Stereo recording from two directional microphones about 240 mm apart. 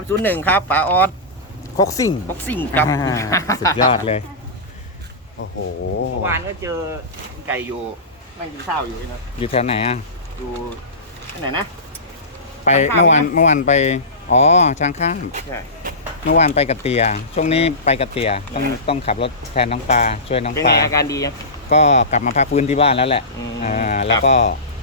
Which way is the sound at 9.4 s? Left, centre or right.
Left.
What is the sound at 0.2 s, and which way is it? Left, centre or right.
Speech, centre.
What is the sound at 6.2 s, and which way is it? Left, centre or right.
Speech, centre.